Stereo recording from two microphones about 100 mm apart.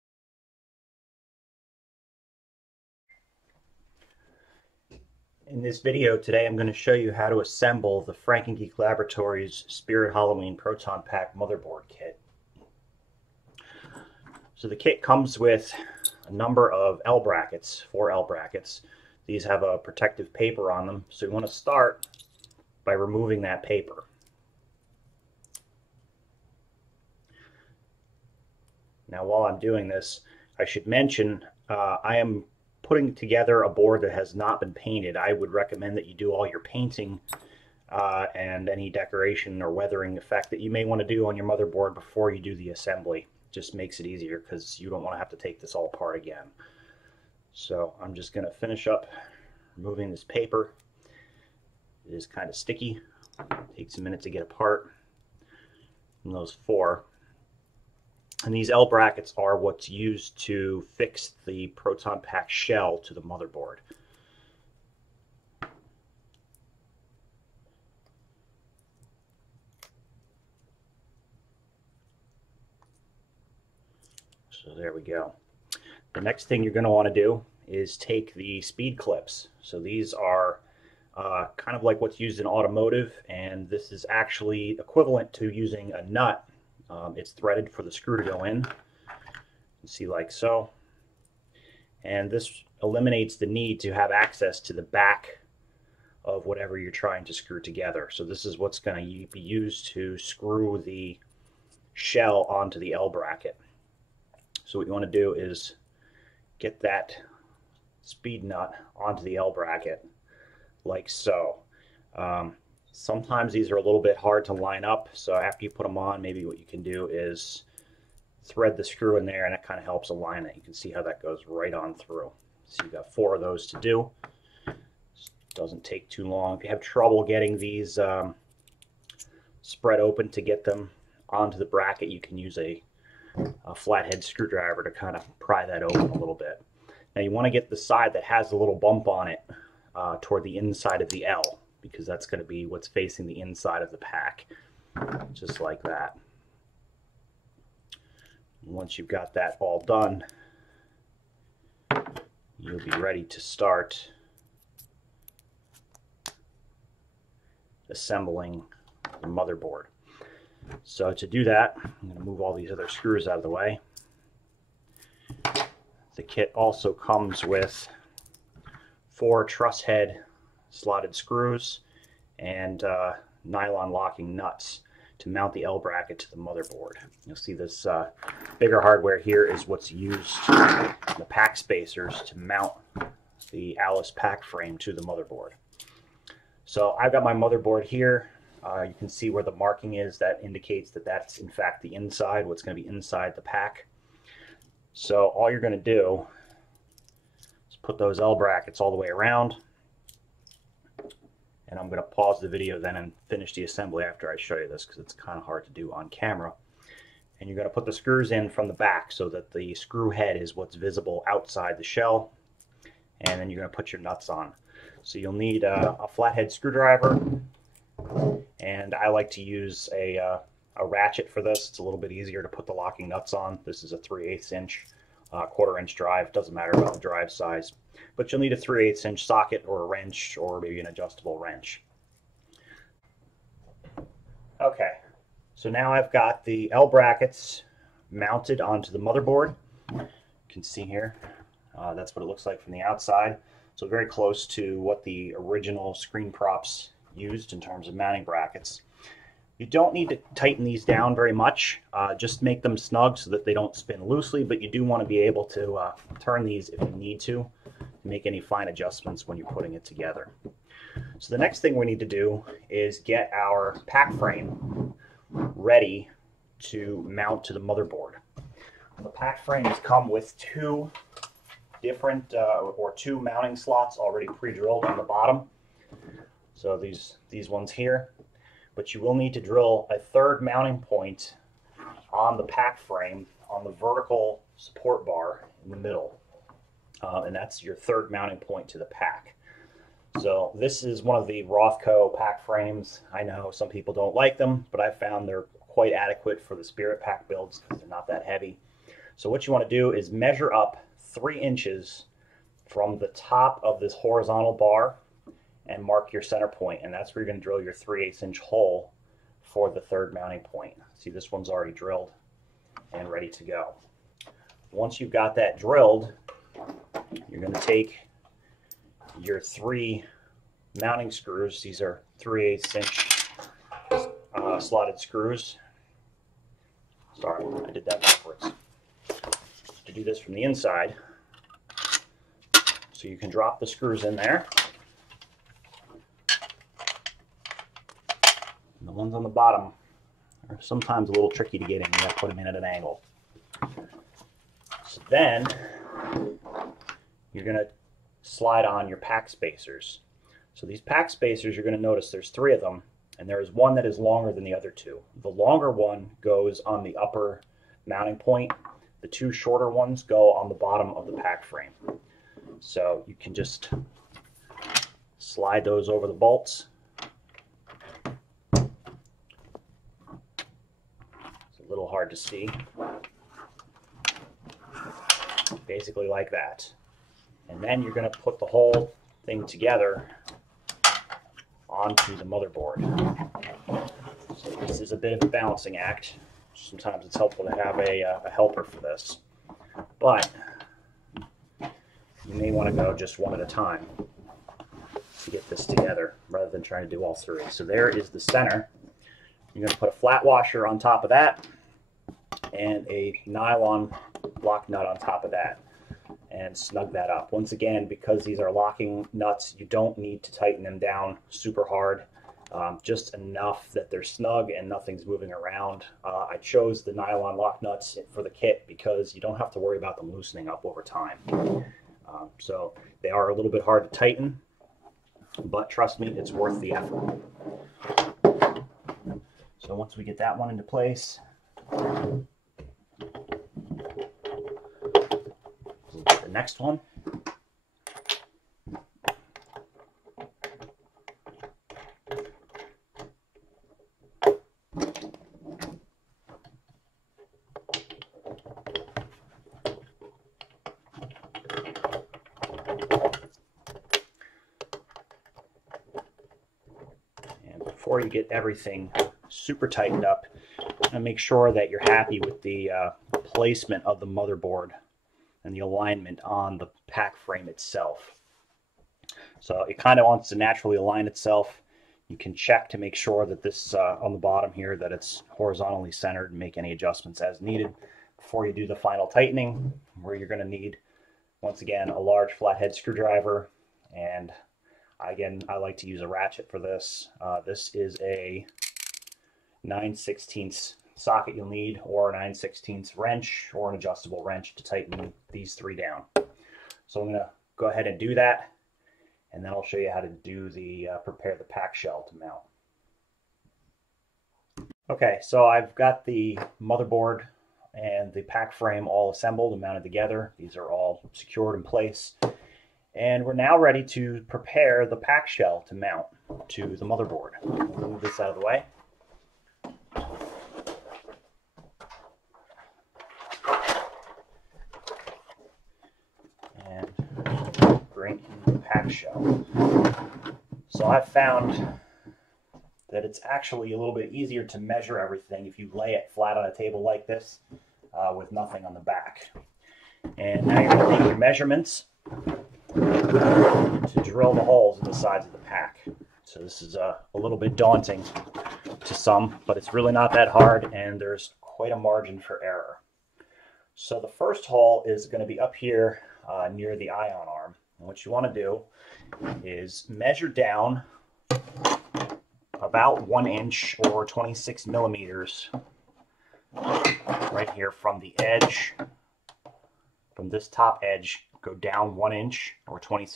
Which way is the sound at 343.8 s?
Centre (ahead or behind).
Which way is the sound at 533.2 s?
15° right (ahead or behind).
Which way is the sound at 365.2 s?
10° right (ahead or behind).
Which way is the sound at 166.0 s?
Centre (ahead or behind).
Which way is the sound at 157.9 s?
Centre (ahead or behind).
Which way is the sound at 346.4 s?
5° right (ahead or behind).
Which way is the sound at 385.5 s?
Centre (ahead or behind).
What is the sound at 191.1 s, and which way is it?
Speech, 5° right (ahead or behind).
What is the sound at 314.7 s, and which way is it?
Speech, centre (ahead or behind).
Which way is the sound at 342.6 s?
30° right (ahead or behind).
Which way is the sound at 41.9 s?
Centre (ahead or behind).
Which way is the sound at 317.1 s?
20° right (ahead or behind).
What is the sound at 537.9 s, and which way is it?
Speech, 30° right (ahead or behind).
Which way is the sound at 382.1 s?
Centre (ahead or behind).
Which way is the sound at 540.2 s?
10° right (ahead or behind).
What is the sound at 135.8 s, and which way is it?
Speech, 20° right (ahead or behind).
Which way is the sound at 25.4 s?
5° left (ahead or behind).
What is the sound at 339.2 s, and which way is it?
Speech, 20° right (ahead or behind).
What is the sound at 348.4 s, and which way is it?
Speech, 15° right (ahead or behind).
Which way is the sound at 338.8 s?
30° right (ahead or behind).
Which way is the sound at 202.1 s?
5° left (ahead or behind).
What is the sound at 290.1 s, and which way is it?
Speech, 10° right (ahead or behind).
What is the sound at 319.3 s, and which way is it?
Speech, 5° right (ahead or behind).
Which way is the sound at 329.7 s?
5° right (ahead or behind).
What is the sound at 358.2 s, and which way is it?
Speech, 10° right (ahead or behind).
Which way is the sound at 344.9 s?
15° right (ahead or behind).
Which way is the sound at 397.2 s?
25° right (ahead or behind).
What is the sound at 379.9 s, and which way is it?
Tick-tock, 5° left (ahead or behind).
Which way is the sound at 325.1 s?
5° right (ahead or behind).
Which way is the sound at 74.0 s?
Centre (ahead or behind).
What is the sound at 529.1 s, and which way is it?
Speech, 10° right (ahead or behind).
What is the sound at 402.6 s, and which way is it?
Speech, 15° right (ahead or behind).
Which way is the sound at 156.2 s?
Centre (ahead or behind).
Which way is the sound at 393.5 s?
15° right (ahead or behind).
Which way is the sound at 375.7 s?
10° right (ahead or behind).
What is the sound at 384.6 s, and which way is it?
Speech, 20° right (ahead or behind).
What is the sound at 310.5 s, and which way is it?
Speech, 10° right (ahead or behind).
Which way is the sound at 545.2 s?
10° right (ahead or behind).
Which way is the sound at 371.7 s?
10° right (ahead or behind).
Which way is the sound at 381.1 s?
5° left (ahead or behind).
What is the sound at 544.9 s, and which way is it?
Speech, 20° right (ahead or behind).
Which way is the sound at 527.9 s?
20° right (ahead or behind).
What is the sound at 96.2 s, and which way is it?
Speech, 5° right (ahead or behind).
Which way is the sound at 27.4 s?
15° left (ahead or behind).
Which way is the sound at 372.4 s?
10° left (ahead or behind).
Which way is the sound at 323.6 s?
5° right (ahead or behind).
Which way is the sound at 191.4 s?
20° right (ahead or behind).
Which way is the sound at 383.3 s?
5° left (ahead or behind).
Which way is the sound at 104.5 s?
Centre (ahead or behind).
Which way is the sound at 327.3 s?
Centre (ahead or behind).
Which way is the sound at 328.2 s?
Centre (ahead or behind).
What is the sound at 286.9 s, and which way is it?
Speech, 10° right (ahead or behind).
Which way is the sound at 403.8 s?
5° right (ahead or behind).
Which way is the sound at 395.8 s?
25° right (ahead or behind).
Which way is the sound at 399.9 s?
25° right (ahead or behind).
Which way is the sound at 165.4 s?
20° left (ahead or behind).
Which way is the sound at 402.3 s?
5° right (ahead or behind).